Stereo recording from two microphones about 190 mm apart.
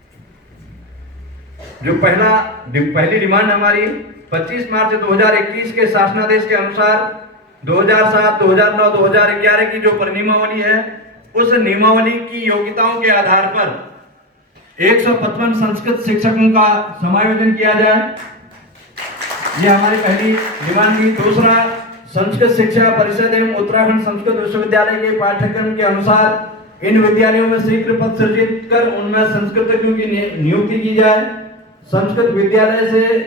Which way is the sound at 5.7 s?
55° right (ahead or behind).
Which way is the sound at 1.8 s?
60° right (ahead or behind).